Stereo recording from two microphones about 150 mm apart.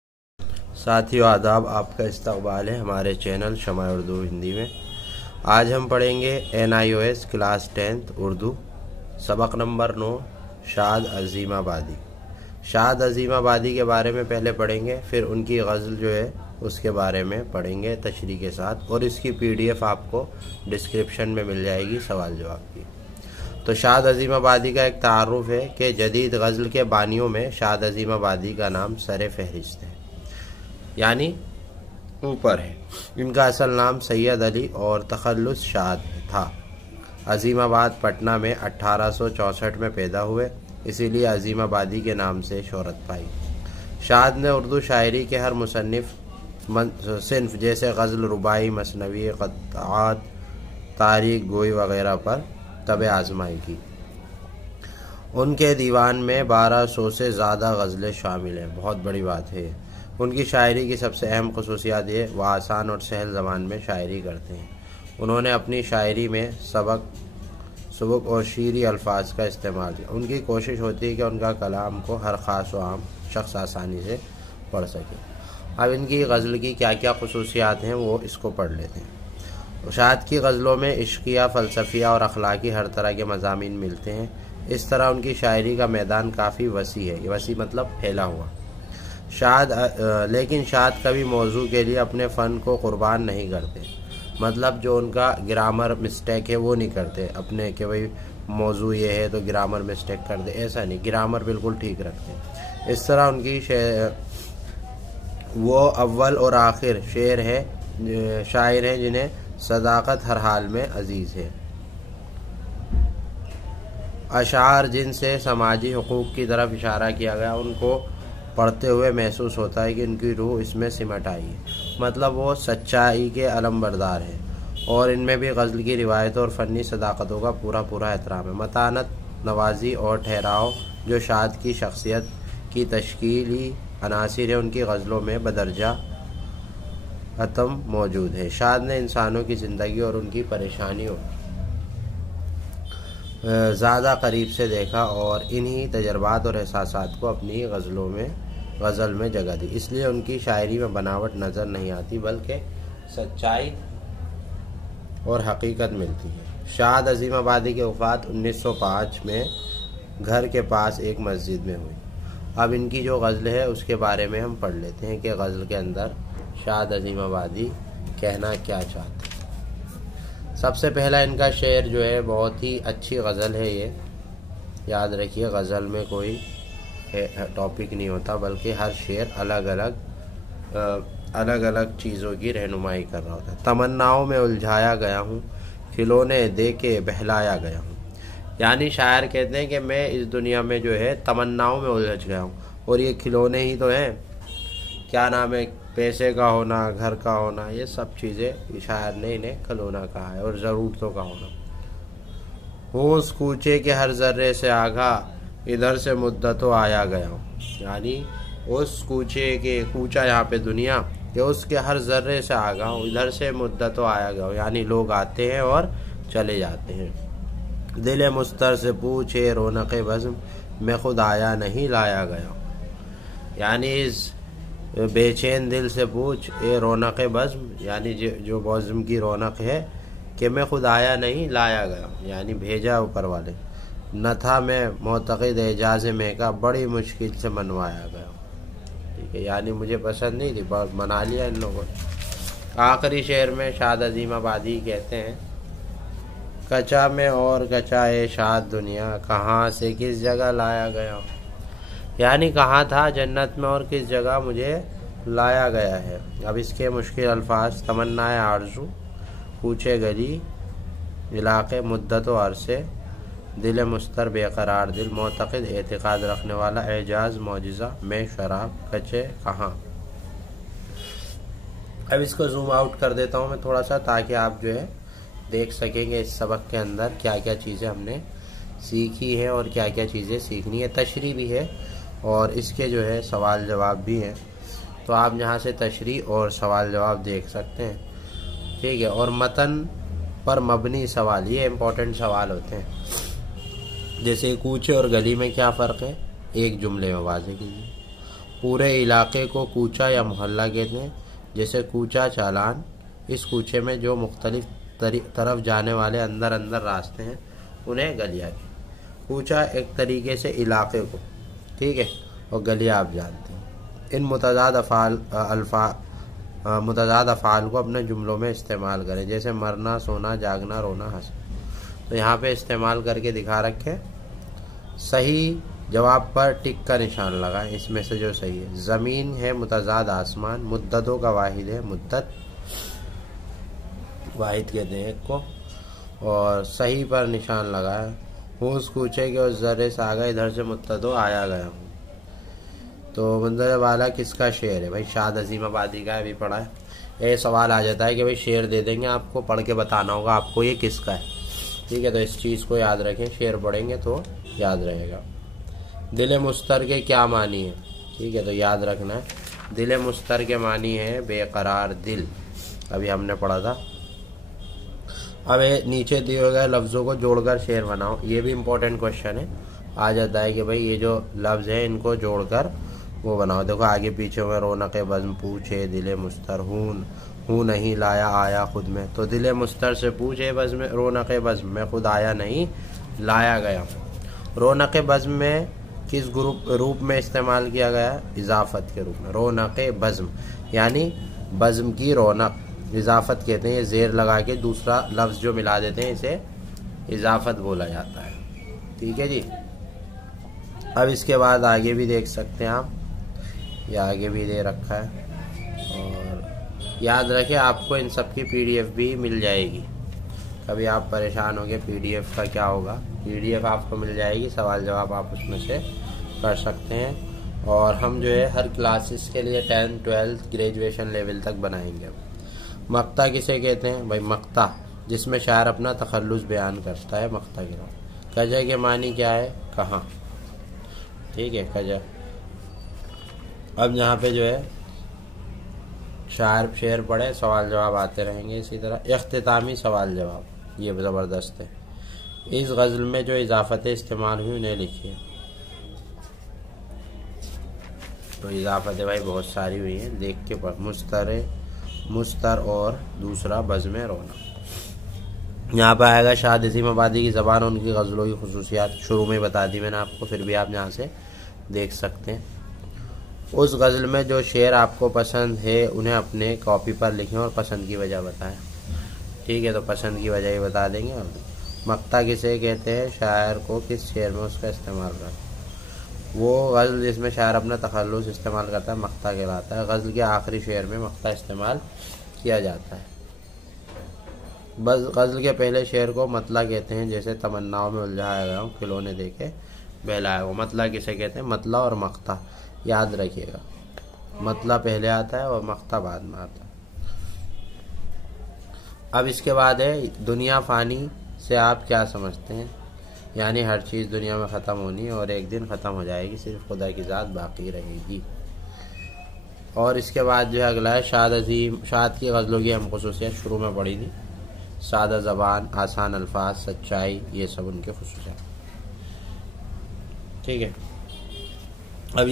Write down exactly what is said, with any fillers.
साथियों आदाब, आपका इस्तकबाल है हमारे चैनल शमा उर्दू हिंदी में। आज हम पढ़ेंगे एन आई O S class tenth Urdu सबक नंबर नौ शाद अजीमाबादी। शाद अजीमाबादी के बारे में पहले पढ़ेंगे, फिर उनकी गज़ल जो है उसके बारे में पढ़ेंगे तशरीह के साथ, और इसकी पी डी एफ आपको डिस्क्रिप्शन में मिल जाएगी सवाल जवाब की। तो शाद अजीमाबादी का एक तारुफ है कि जदीद गज़ल के बानियों में शाद अजीमाबादी का नाम सर फहरिस्त है, यानी ऊपर है। इनका असल नाम सैयद अली और तखल्लुस शाद था। अजीमाबाद पटना में अठारह सौ चौंसठ में पैदा हुए, इसीलिए अजीमाबादी के नाम से शोहरत पाई। शाद ने उर्दू शायरी के हर मुसन्निफ सिन्फ जैसे गज़ल, रुबाई, मसनवी, क़त्आत, तारीख गोई वगैरह पर तब आजमाई की। उनके दीवान में बारह सौ से ज़्यादा गज़लें शामिल हैं, बहुत बड़ी बात है। उनकी शायरी की सबसे अहम खसूसियात ये वह आसान और सहल ज़बान में शायरी करते हैं। उन्होंने अपनी शायरी में सबक सबक और शीरी अल्फाज का इस्तेमाल किया। उनकी कोशिश होती है कि उनका कलाम को हर ख़ास व आम शख्स आसानी से पढ़ सके। अब इनकी गज़ल की क्या क्या खसूसियात हैं वो इसको पढ़ लेते हैं। शाद की गज़लों में इश्किया, फ़लसफ़िया और अखलाकी हर तरह के मज़ामीन मिलते हैं। इस तरह उनकी शायरी का मैदान काफ़ी वसी है, वसी मतलब फैला हुआ। शाद लेकिन शाद कभी मौजू के लिए अपने फ़न को कुर्बान नहीं करते, मतलब जो उनका ग्रामर मिस्टेक है वो नहीं करते अपने कि भाई मौजू ये है तो ग्रामर मिस्टेक कर दे, ऐसा नहीं, ग्रामर बिल्कुल ठीक रखते। इस तरह उनकी वो अव्वल और आखिर शेर है शायर हैं जिन्हें सदाकत हर हाल में अजीज़ है। अशार जिनसे समाजी हुकूक़ की तरफ इशारा किया गया, उनको पढ़ते हुए महसूस होता है कि उनकी रूह इसमें सिमट आई है, मतलब वो सच्चाई के अलमबरदार हैं और इनमें भी गज़ल की रिवायतों और फ़नी सदाकतों का पूरा पूरा एहतराम है। मतानत, नवाजी और ठहराव जो शाद की शख्सियत की तश्कीली अनासिर है, उनकी गज़लों में बदरजा अतम मौजूद है। शाद ने इंसानों की ज़िंदगी और उनकी परेशानियों ज़्यादा करीब से देखा और इन्हीं तजर्बात और एहसासात को अपनी गज़लों में गज़ल में जगह दी। इसलिए उनकी शायरी में बनावट नज़र नहीं आती, बल्कि सच्चाई और हकीकत मिलती है। शाद अजीमाबादी की वफ़ात उन्नीस सौ पाँच में घर के पास एक मस्जिद में हुई। अब इनकी जो गज़ल है उसके बारे में हम पढ़ लेते हैं कि गज़ल के अंदर शाद अजीमाबादी कहना क्या चाहते हैं। सबसे पहला इनका शेर जो है बहुत ही अच्छी गज़ल है, ये याद रखिए, गज़ल में कोई टॉपिक नहीं होता, बल्कि हर शेर अलग अलग अलग अलग चीज़ों की रहनुमाई कर रहा होता है। तमन्नाओं में उलझाया गया हूँ, खिलौने दे के बहलाया गया हूँ, यानी शायर कहते हैं कि मैं इस दुनिया में जो है तमन्नाओं में उलझ गया हूँ, और ये खिलौने ही तो हैं, क्या नाम है, पैसे का होना, घर का होना, ये सब चीज़ें शायर ने इन्हें खिलौना कहा है, और ज़रूरतों का होना। होश कूचे के हर ज़र्रे से आगा, इधर से मुद्दतों आया गया हूँ, यानी उस कूचे के कूचा यहाँ पे दुनिया कि उसके हर ज़र्रे से आगा हूँ, इधर से मुद्दतों आया गया हूँ, यानी लोग आते हैं और चले जाते हैं। दिल मुस्तर से पूछे रौनक बज़्म, मैं खुद आया नहीं लाया गया हूँ, यानी इस बेचैन दिल से पूछ ए रौनक बज़्म, यानी जो, जो बज़्म की रौनक है कि मैं खुद आया नहीं लाया गया, यानी भेजा ऊपर वाले, न था मैं मोतक़िद एजाज़ में का, बड़ी मुश्किल से मनवाया गया, ठीक है, यानी मुझे पसंद नहीं थी, बहुत मना लिया इन लोगों ने। आखिरी शेर में शाद अजीमाबादी कहते हैं, कचा में और कचा ए शाद दुनिया, कहाँ से किस जगह लाया गया, यानी कहाँ था जन्नत में और किस जगह मुझे लाया गया है। अब इसके मुश्किल अल्फाज, तमन्नाए आरज़ू, कूचे गली इलाके, मुद्दत व अरसे, दिल मुस्तर बेकरार दिल, मोतक़िद एतिक़ाद रखने वाला, एजाज़ मौजिज़ा, मैं शराब, कचे कहाँ। अब इसको जूम आउट कर देता हूँ मैं थोड़ा सा, ताकि आप जो है देख सकेंगे इस सबक के अंदर क्या क्या चीज़ें हमने सीखी है और क्या क्या चीज़ें सीखनी है। तशरीह भी है और इसके जो है सवाल जवाब भी हैं, तो आप यहाँ से तशरीह और सवाल जवाब देख सकते हैं, ठीक है। और मतन पर मबनी सवाल, ये इम्पोर्टेंट सवाल होते हैं। जैसे कूचे और गली में क्या फ़र्क है, एक जुमले में वाज़ेह कीजिए। पूरे इलाके को कूचा या मोहल्ला कहते हैं। जैसे कूचा चालान, इस कूचे में जो मुख्तलिफ तरफ जाने वाले अंदर अंदर रास्ते हैं उन्हें गलियाँ कहते हैं। कूचा एक तरीके से इलाके को, ठीक है, और गलियाँ आप जानते हैं। इन मुतज़ाद अफ़ाल अल्फा मुतज़ाद अफ़ाल को अपने जुमलों में इस्तेमाल करें। जैसे मरना, सोना, जागना, रोना, हंसना, तो यहाँ पे इस्तेमाल करके दिखा रखें। सही जवाब पर टिक का निशान लगाएं, इसमें से जो सही है। ज़मीन है मुतज़ाद आसमान, मुद्दतों का वाहिद है मुद्दत, वाहिद कहते हैं एक को, और सही पर निशान लगाएं। हूँ उस कूचे के उस ज़र्रे से आ गए, इधर से मुद्दतों आया गया हूँ। तो मंजर वाला किसका शेर है भाई, शाद अजीमाबादी का अभी पढ़ा है। ये सवाल आ जाता है कि भाई शेर दे देंगे, आपको पढ़ के बताना होगा आपको ये किसका है, ठीक है। तो इस चीज़ को याद रखें, शेर पढ़ेंगे तो याद रहेगा। दिल मुस्तर के क्या मानी है, ठीक है, तो याद रखना है। दिल मुस्तर के मानी है बेकरार दिल, अभी हमने पढ़ा था। अब नीचे दिए गए लफ्ज़ों को जोड़कर शेर बनाओ, ये भी इम्पोर्टेंट क्वेश्चन है। आ जाता है कि भाई ये जो लफ्ज़ है इनको जोड़कर वो बनाओ। देखो आगे पीछे में रौनक बज़्म पूछे दिल मुस्तर, हून हूँ नहीं लाया आया खुद में। तो दिल मुस्तर से पूछे बज़्म रौनक बज़्म में खुद आया नहीं लाया गया। रौनक बज़्म में किस ग्रुप रूप में इस्तेमाल किया गया, इजाफत के रूप में। रौनक बज़्म यानी बज़्म की रौनक, इजाफत कहते हैं। ये ज़ेर लगा के दूसरा लफ्ज़ जो मिला देते हैं इसे इजाफत बोला जाता है, ठीक है जी। अब इसके बाद आगे भी देख सकते हैं आप, ये आगे भी दे रखा है। और याद रखें आपको इन सब की पीडीएफ भी मिल जाएगी। कभी आप परेशान होंगे पीडीएफ का क्या होगा, पीडीएफ आपको मिल जाएगी, सवाल जवाब आप उसमें से कर सकते हैं। और हम जो है हर क्लासेस के लिए टेंथ ट्वेल्थ ग्रेजुएशन लेवल तक बनाएंगे। मक्ता किसे कहते हैं भाई, मक्ता जिसमें शायर अपना तखल्लुस बयान करता है, मक्ता गिरा। कजा के मानी क्या है, कहाँ, ठीक है, कजा। अब यहाँ पे जो है शायर शेर पढ़े, सवाल जवाब आते रहेंगे इसी तरह। इख्तितामी सवाल जवाब, ये ज़बरदस्त है। इस गज़ल में जो इजाफतें इस्तेमाल हुई उन्हें लिखिए। तो इजाफतें भाई बहुत सारी हुई हैं, देख के पढ़। मुस्तर, मुस्तर और दूसरा बज़्म रोना। यहाँ पर आएगा शाद अज़ीमाबादी की ज़बान, उनकी गज़लों की खुसूसियात शुरू में बता दी मैंने आपको, फिर भी आप यहाँ से देख सकते हैं। उस गज़ल में जो शेर आपको पसंद है उन्हें अपने कॉपी पर लिखें और पसंद की वजह बताएं, ठीक है। तो पसंद की वजह ही बता देंगे। और मक्ता किसे कहते हैं, शायर को किस शेर में उसका इस्तेमाल करें। वो गज़ल जिसमें शायर अपना तखल्लुस इस्तेमाल करता है मक्ता कहलाता है। गज़ल के आखिरी शेर में मक्ता इस्तेमाल किया जाता है। बस गज़ल के पहले शेर को मतला कहते हैं। जैसे तमन्नाओं में उलझाया गया हूँ, खिलौने देके बहलाया हो। मतला किसे कहते हैं, मतला और मक्ता याद रखिएगा। मतला पहले आता है और मक्ता बाद में आता है। अब इसके बाद है दुनिया फ़ानी से आप क्या समझते हैं, यानी हर चीज़ दुनिया में ख़त्म होनी और एक दिन ख़त्म हो जाएगी, सिर्फ खुदा की ज़ात बाकी रहेगी। और इसके बाद जो है अगला है शाद अजीम। शाद की गज़लों की हम खुसूसियत शुरू में पढ़ी थी। सादा ज़बान, आसान अल्फाज, सच्चाई, ये सब उनके खुसूसियत, ठीक है।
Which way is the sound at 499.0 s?
25° right (ahead or behind).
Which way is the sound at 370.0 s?
25° right (ahead or behind).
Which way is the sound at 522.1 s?
40° right (ahead or behind).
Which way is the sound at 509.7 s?
20° right (ahead or behind).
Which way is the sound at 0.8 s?
15° right (ahead or behind).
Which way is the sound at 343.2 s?
25° right (ahead or behind).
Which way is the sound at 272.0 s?
25° right (ahead or behind).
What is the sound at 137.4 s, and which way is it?
Speech, 15° right (ahead or behind).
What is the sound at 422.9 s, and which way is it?
Speech, 30° right (ahead or behind).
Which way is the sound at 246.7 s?
10° left (ahead or behind).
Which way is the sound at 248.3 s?
10° right (ahead or behind).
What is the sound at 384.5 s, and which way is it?
Speech, 15° right (ahead or behind).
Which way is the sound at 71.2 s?
20° right (ahead or behind).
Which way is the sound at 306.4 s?
15° right (ahead or behind).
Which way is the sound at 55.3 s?
20° right (ahead or behind).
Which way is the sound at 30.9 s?
10° right (ahead or behind).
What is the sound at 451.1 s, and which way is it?
Speech, 20° right (ahead or behind).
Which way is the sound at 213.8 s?
5° right (ahead or behind).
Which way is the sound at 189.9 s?
5° right (ahead or behind).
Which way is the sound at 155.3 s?
30° right (ahead or behind).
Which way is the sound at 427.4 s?
30° right (ahead or behind).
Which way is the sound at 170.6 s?
25° right (ahead or behind).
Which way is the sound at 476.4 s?
20° right (ahead or behind).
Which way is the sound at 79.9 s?
20° right (ahead or behind).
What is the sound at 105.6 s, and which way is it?
Speech, 20° right (ahead or behind).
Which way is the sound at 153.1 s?
35° right (ahead or behind).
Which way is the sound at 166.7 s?
30° right (ahead or behind).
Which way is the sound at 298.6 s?
30° right (ahead or behind).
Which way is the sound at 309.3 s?
20° right (ahead or behind).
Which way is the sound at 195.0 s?
Centre (ahead or behind).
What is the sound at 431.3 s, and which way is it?
Speech, 35° right (ahead or behind).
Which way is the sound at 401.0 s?
25° right (ahead or behind).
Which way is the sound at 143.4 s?
25° right (ahead or behind).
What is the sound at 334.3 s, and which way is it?
Speech, 30° right (ahead or behind).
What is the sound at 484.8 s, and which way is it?
Speech, 25° right (ahead or behind).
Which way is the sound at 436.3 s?
30° right (ahead or behind).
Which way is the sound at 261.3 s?
15° right (ahead or behind).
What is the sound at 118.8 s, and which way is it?
Speech, 20° right (ahead or behind).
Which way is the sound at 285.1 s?
25° right (ahead or behind).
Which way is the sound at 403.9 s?
25° right (ahead or behind).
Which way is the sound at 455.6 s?
15° right (ahead or behind).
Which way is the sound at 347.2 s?
30° right (ahead or behind).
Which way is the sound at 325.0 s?
25° right (ahead or behind).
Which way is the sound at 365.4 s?
30° right (ahead or behind).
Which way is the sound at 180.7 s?
5° right (ahead or behind).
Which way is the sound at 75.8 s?
25° right (ahead or behind).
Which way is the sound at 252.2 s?
10° right (ahead or behind).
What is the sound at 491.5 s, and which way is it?
Speech, 30° right (ahead or behind).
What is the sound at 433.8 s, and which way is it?
Speech, 35° right (ahead or behind).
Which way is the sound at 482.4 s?
25° right (ahead or behind).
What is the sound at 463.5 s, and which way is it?
Speech, 25° right (ahead or behind).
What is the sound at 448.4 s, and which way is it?
Speech, 10° right (ahead or behind).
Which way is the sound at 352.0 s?
35° right (ahead or behind).